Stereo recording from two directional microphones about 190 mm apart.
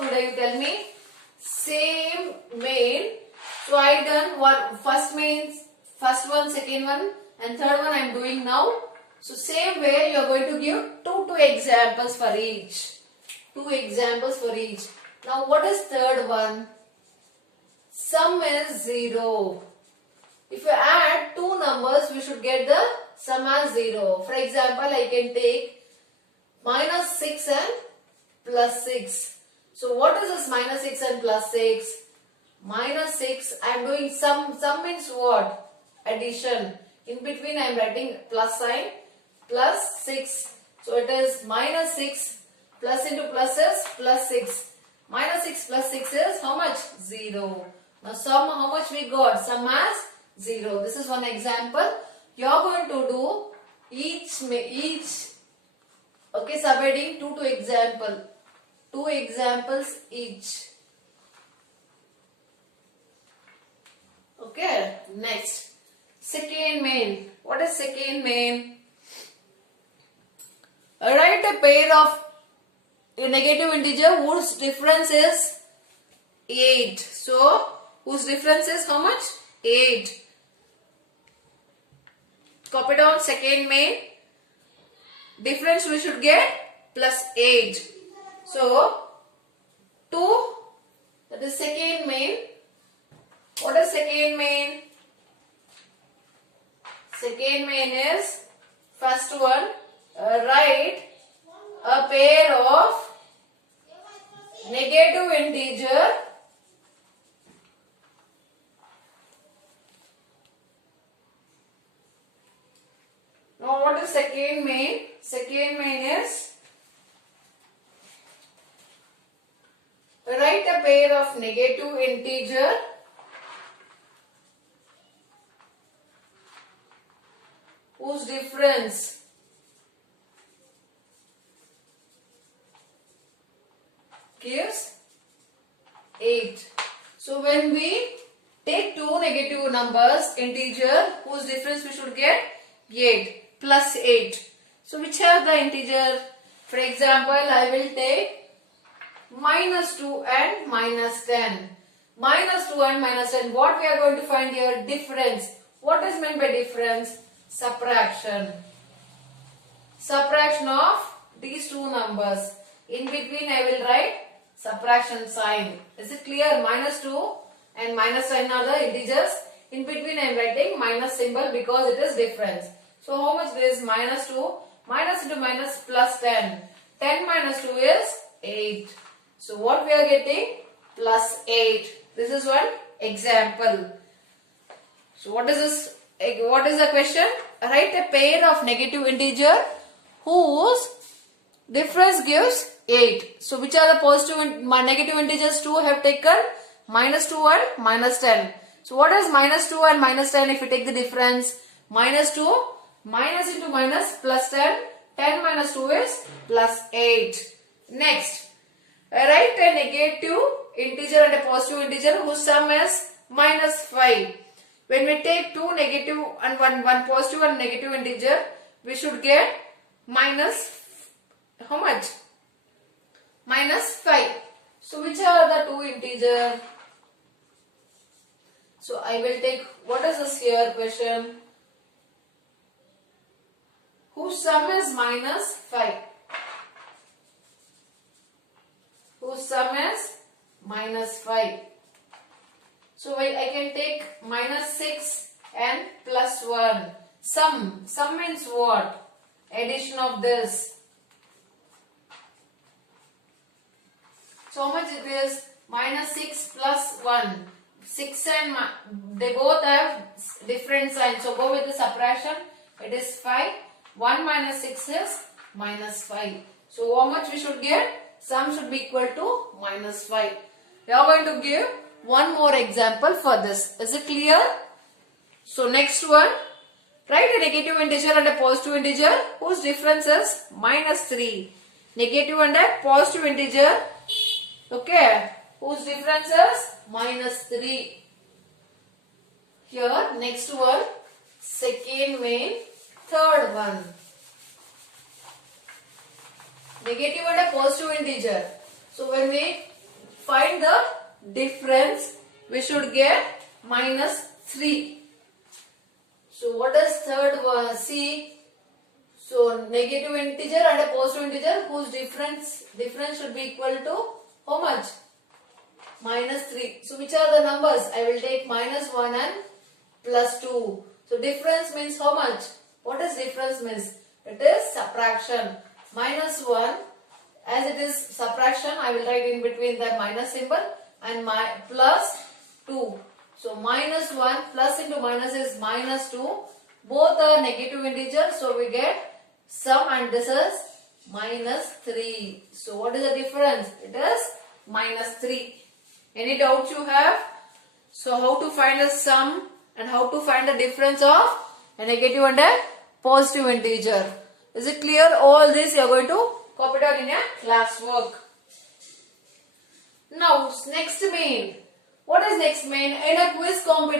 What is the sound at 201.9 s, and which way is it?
A woman's voice, 40° left (ahead or behind).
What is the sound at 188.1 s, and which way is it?
A woman's voice, 35° left (ahead or behind).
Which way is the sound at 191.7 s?
20° left (ahead or behind).